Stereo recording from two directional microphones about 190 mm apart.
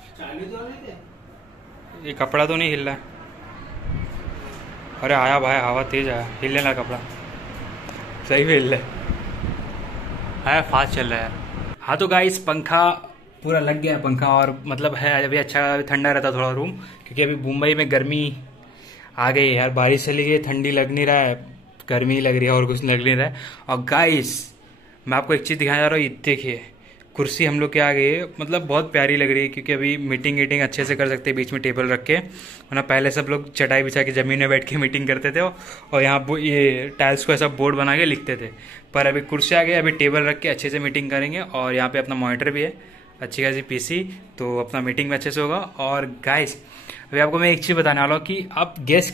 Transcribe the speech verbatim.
चालू तो नहीं थे, ये कपड़ा तो नहीं हिल रहा है। अरे आया भाई, हवा तेज आया, हिलने लगा कपड़ा, सही में हिल रहा है, फास्ट चल रहा है। हाँ तो गाइस पंखा पूरा लग गया है पंखा, और मतलब है अभी अच्छा ठंडा रहता थोड़ा रूम, क्योंकि अभी मुंबई में गर्मी आ गई यार, बारिश चली गई, ठंडी लग नहीं रहा है, गर्मी लग रही है और कुछ लग नहीं रहा है। और गाइस मैं आपको एक चीज़ दिखाने जा रहा हूँ, ये देखिए कुर्सी हम लोग के आ गई है, मतलब बहुत प्यारी लग रही है, क्योंकि अभी मीटिंग वीटिंग अच्छे से कर सकते हैं बीच में टेबल रख के, वरना पहले सब लोग चटाई बिछा के ज़मीन में बैठ के मीटिंग करते थे और यहाँ ये टाइल्स को ऐसा बोर्ड बना के लिखते थे। पर अभी कुर्सी आ गई, अभी टेबल रख के अच्छे से मीटिंग करेंगे, और यहाँ पे अपना मॉनिटर भी है, अच्छी खासी पीसी, तो अपना मीटिंग में अच्छे से होगा। और गाइस अभी आपको मैं एक चीज़ बताने वाला हूँ कि आप गेस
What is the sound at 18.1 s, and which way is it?
Speech, 35° left (ahead or behind).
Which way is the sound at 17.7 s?
20° left (ahead or behind).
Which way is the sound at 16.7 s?
35° left (ahead or behind).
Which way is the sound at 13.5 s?
65° left (ahead or behind).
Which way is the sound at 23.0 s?
25° left (ahead or behind).